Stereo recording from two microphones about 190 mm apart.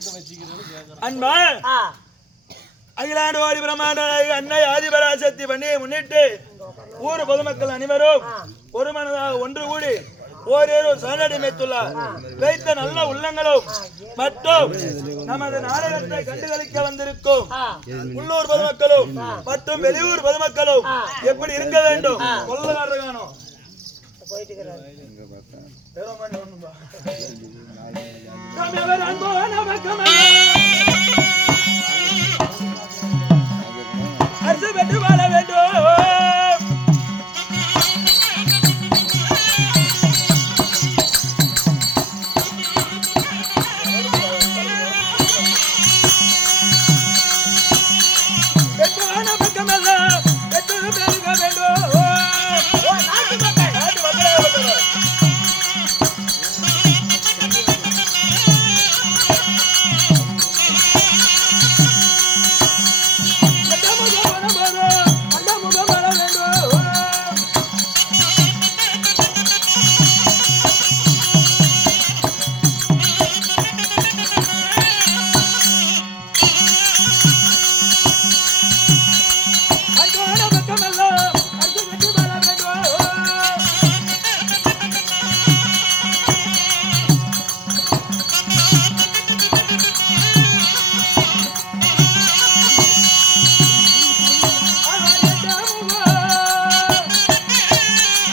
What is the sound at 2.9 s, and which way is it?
A man's voice, 15° left (ahead or behind).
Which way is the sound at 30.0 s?
Centre (ahead or behind).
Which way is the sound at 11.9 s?
5° right (ahead or behind).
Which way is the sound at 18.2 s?
20° right (ahead or behind).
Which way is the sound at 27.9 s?
5° right (ahead or behind).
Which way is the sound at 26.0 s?
15° right (ahead or behind).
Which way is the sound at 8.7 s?
5° left (ahead or behind).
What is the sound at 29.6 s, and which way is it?
A man's voice, 10° right (ahead or behind).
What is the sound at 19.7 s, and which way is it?
A man's voice, 15° right (ahead or behind).